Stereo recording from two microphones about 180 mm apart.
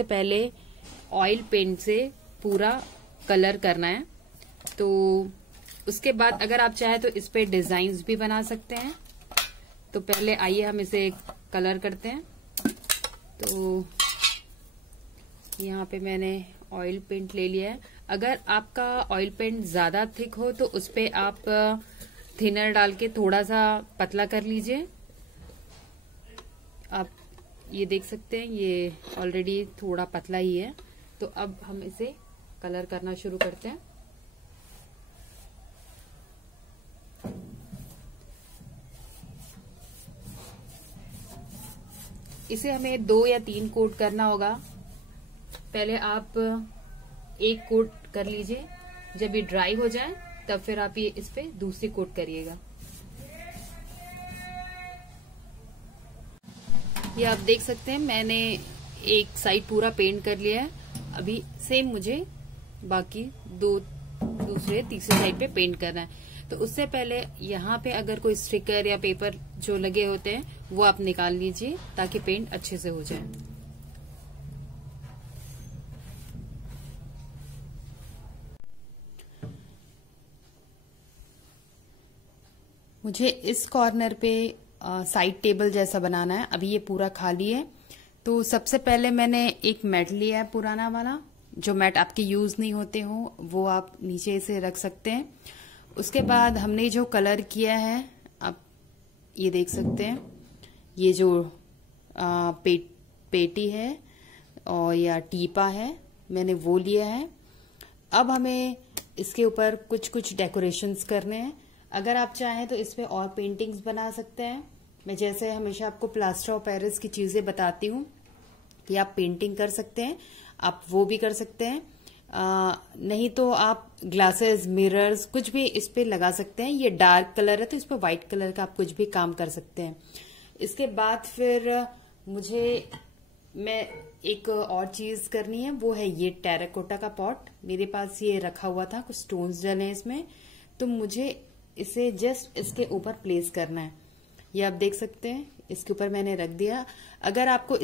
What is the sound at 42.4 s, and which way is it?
A woman's voice, 50° right (ahead or behind).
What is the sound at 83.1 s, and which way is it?
A woman's voice, 35° left (ahead or behind).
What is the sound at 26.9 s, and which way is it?
A woman's voice, 55° right (ahead or behind).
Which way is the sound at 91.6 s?
50° left (ahead or behind).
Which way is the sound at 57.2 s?
50° right (ahead or behind).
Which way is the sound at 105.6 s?
35° left (ahead or behind).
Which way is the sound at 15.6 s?
55° right (ahead or behind).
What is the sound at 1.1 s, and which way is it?
A woman's voice, 45° right (ahead or behind).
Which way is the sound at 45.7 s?
60° right (ahead or behind).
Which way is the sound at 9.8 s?
60° right (ahead or behind).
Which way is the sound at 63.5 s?
45° right (ahead or behind).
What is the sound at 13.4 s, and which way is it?
Speech, 55° right (ahead or behind).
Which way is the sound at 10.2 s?
60° right (ahead or behind).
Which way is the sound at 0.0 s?
35° right (ahead or behind).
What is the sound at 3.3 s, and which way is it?
A woman's voice, 55° right (ahead or behind).